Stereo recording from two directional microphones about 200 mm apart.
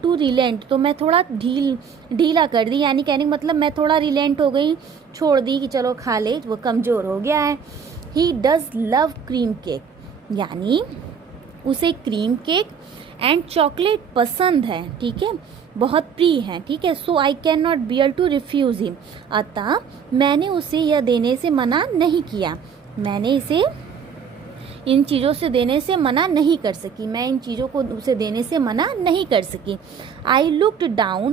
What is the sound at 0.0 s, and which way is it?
A woman's voice, 25° right (ahead or behind).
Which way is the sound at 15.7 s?
25° right (ahead or behind).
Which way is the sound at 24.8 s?
30° right (ahead or behind).